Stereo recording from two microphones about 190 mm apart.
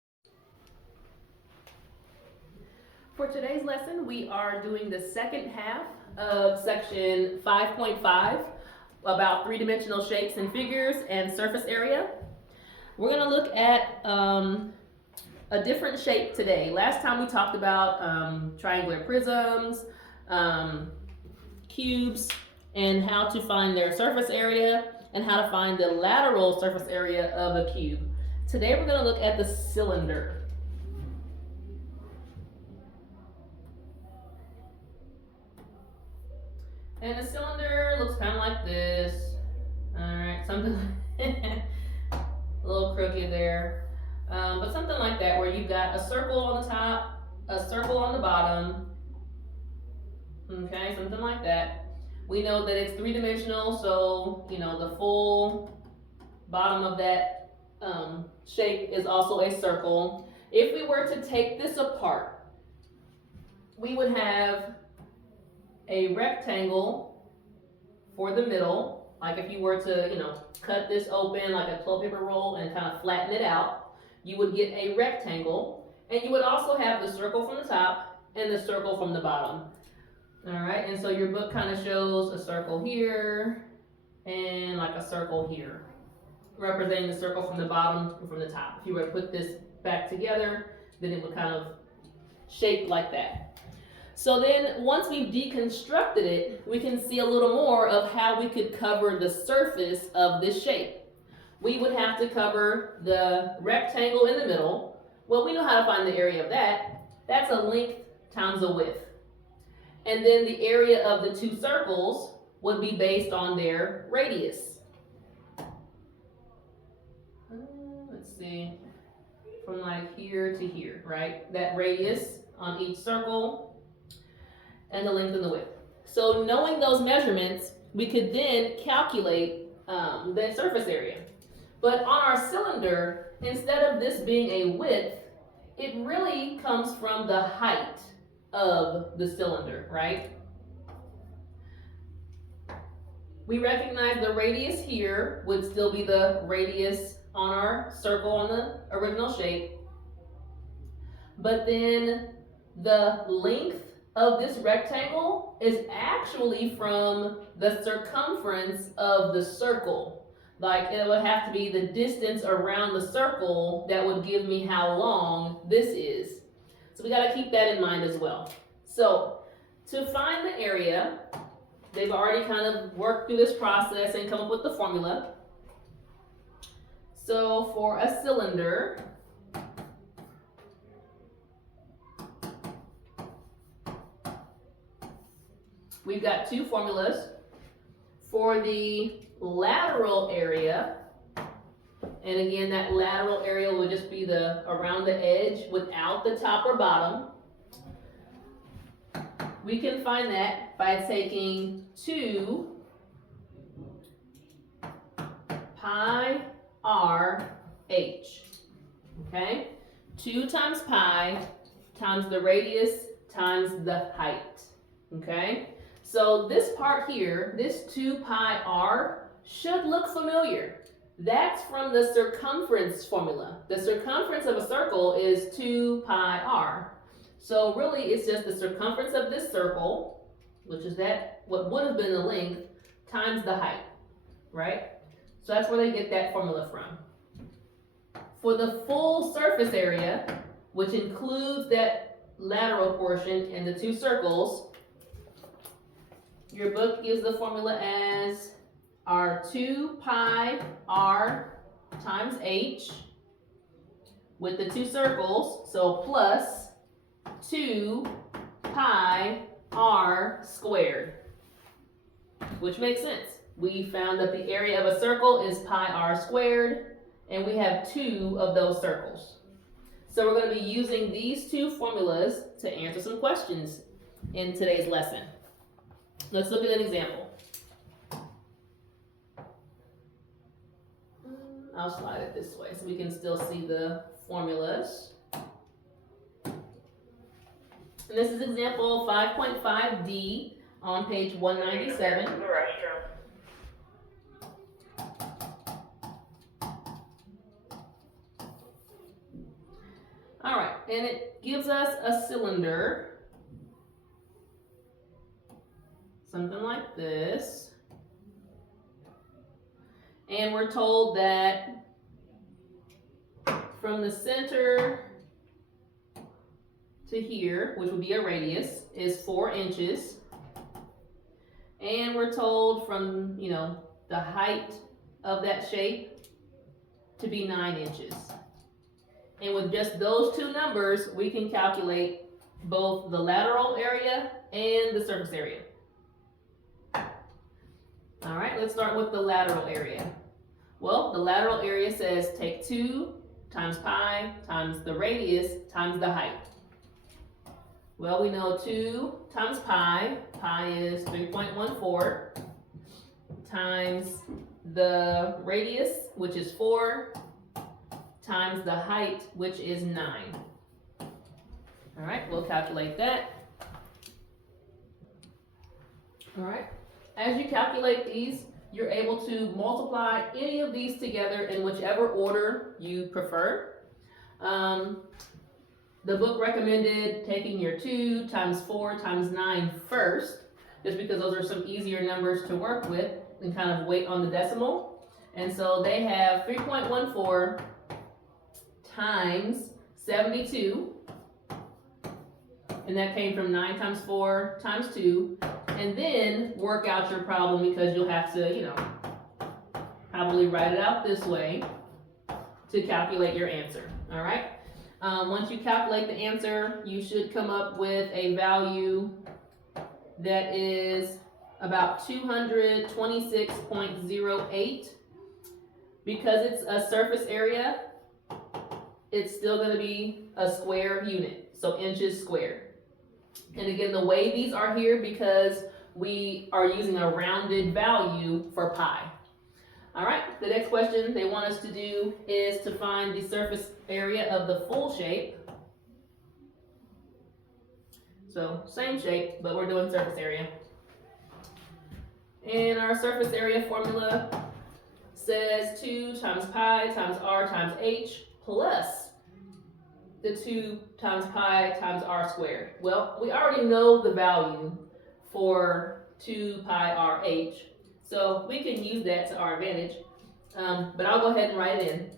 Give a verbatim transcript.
For today's lesson, we are doing the second half of section five point five about three-dimensional shapes and figures and surface area. We're going to look at um, a different shape today. Last time we talked about um, triangular prisms, um, cubes, and how to find their surface area and how to find the lateral surface area of a cube. Today we're going to look at the cylinder. And a cylinder looks kind of like this. All right, something a little crooked there, um, but something like that, where you've got a circle on the top, a circle on the bottom. Okay, something like that. We know that it's three-dimensional, so you know the full bottom of that um, shape is also a circle. If we were to take this apart, we would have a rectangle for the middle, like if you were to, you know, cut this open like a toilet paper roll and kind of flatten it out, you would get a rectangle, and you would also have the circle from the top and the circle from the bottom. All right, and so your book kind of shows a circle here and like a circle here, representing the circle from the bottom and from the top. If you were to put this back together, then it would kind of shape like that. So then once we've deconstructed it, we can see a little more of how we could cover the surface of this shape. We would have to cover the rectangle in the middle. Well, we know how to find the area of that. That's a length times a width. And then the area of the two circles would be based on their radius. Uh, let's see, from like here to here, right? That radius on each circle, and the length and the width. So knowing those measurements, we could then calculate um, the surface area. But on our cylinder, instead of this being a width, it really comes from the height of the cylinder, right? We recognize the radius here would still be the radius on our circle on the original shape. But then the length of this rectangle is actually from the circumference of the circle. Like it would have to be the distance around the circle that would give me how long this is. So we got to keep that in mind as well. So to find the area, they've already kind of worked through this process and come up with the formula. So for a cylinder, we've got two formulas. For the lateral area, and again, that lateral area would just be the around the edge without the top or bottom. We can find that by taking two pi r h. Okay? two times pi times the radius times the height. Okay? So this part here, this two pi r, should look familiar. That's from the circumference formula. The circumference of a circle is two pi r. So really it's just the circumference of this circle, which is that what would have been the length, times the height, right? So that's where they get that formula from. For the full surface area, which includes that lateral portion and the two circles, your book gives the formula as R two pi R times H with the two circles, so plus two pi R squared, which makes sense. We found that the area of a circle is pi R squared, and we have two of those circles. So we're going to be using these two formulas to answer some questions in today's lesson. Let's look at an example. I'll slide it this way so we can still see the formulas. And this is example five point five D on page one ninety-seven. The restroom. All right, and it gives us a cylinder, something like this. And we're told that from the center to here, which would be a radius, is four inches. And we're told from, you know, the height of that shape to be nine inches. And with just those two numbers, we can calculate both the lateral area and the surface area. All right, let's start with the lateral area. Well, the lateral area says take two times pi times the radius times the height. Well, we know two times pi, pi is three point one four, times the radius, which is four, times the height, which is nine. All right, we'll calculate that. All right, as you calculate these, you're able to multiply any of these together in whichever order you prefer. Um, the book recommended taking your two times four times nine first, just because those are some easier numbers to work with and kind of wait on the decimal. And so they have three point one four times seventy-two, and that came from nine times four times two, and then work out your problem because you'll have to, you know, probably write it out this way to calculate your answer. All right. Um, once you calculate the answer, you should come up with a value that is about two hundred twenty-six point zero eight. Because it's a surface area, it's still going to be a square unit, so inches squared. And again, the way these are here because we are using a rounded value for pi. All right, the next question they want us to do is to find the surface area of the full shape. So same shape, but we're doing surface area. And our surface area formula says two times pi times r times h plus the two times pi times r squared. Well, we already know the value for two pi r h, so we can use that to our advantage. Um, but I'll go ahead and write it in.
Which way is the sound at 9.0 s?
10° left (ahead or behind).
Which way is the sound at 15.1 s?
15° left (ahead or behind).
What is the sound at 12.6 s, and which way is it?
Speech, 30° left (ahead or behind).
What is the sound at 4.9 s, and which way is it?
A woman's voice, 10° left (ahead or behind).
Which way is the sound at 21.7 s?
30° left (ahead or behind).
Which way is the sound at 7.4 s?
25° left (ahead or behind).